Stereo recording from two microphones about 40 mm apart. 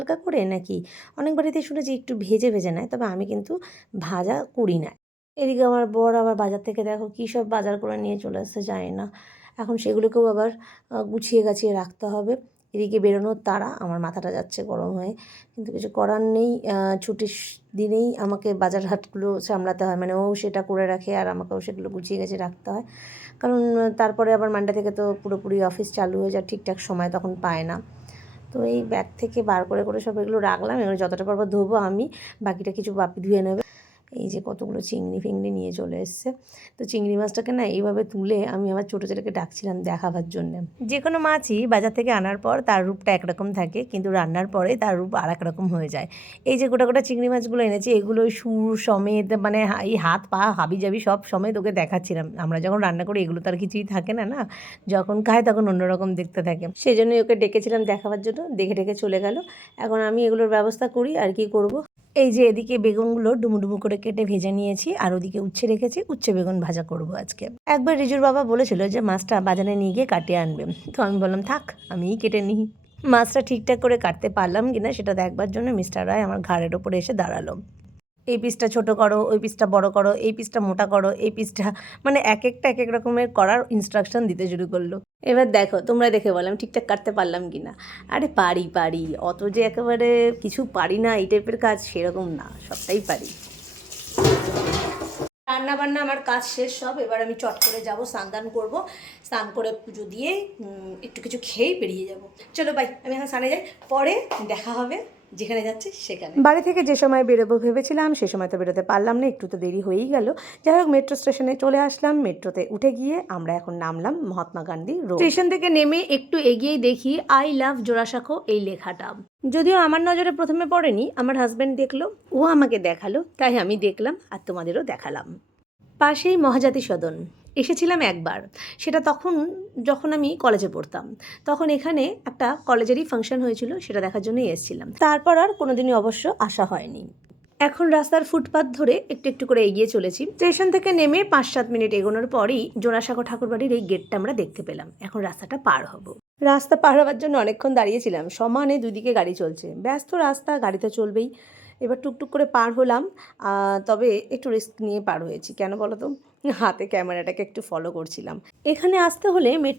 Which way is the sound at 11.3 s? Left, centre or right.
Right.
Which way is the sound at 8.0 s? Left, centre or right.
Right.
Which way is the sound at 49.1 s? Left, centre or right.
Right.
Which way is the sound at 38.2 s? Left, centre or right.
Right.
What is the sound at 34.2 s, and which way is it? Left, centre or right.
A woman's voice, right.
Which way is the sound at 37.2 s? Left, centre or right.
Right.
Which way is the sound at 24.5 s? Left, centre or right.
Right.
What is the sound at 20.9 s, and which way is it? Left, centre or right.
Speech, right.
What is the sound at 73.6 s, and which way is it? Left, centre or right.
Speech, right.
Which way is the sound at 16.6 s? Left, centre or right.
Right.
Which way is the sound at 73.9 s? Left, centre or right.
Right.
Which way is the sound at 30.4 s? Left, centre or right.
Right.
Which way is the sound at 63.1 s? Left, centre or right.
Centre.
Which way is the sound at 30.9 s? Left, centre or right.
Right.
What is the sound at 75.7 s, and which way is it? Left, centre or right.
A woman's voice, right.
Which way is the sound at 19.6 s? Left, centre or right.
Right.